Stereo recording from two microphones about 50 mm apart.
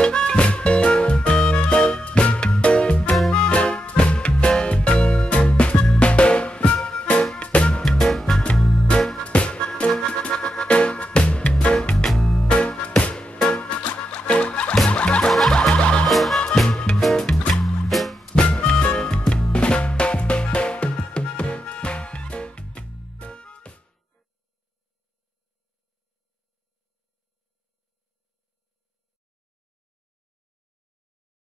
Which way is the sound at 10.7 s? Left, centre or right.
Left.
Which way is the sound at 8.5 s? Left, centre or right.
Left.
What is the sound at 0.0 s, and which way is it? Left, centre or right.
Music, left.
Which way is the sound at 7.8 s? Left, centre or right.
Centre.